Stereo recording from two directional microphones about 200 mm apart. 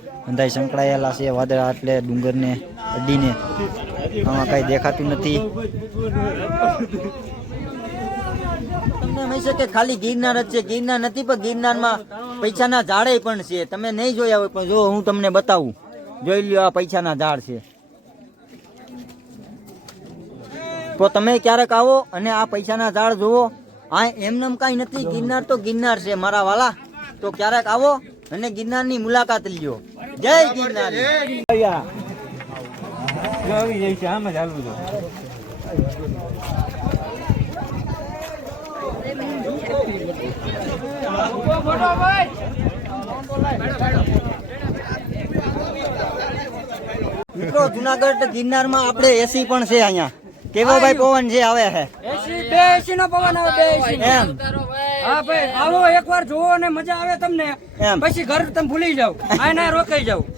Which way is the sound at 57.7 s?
10° right (ahead or behind).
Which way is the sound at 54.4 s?
40° left (ahead or behind).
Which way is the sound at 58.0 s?
Centre (ahead or behind).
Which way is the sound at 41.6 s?
5° left (ahead or behind).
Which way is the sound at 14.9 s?
5° right (ahead or behind).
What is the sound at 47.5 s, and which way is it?
A man's voice, 10° left (ahead or behind).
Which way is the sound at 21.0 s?
5° right (ahead or behind).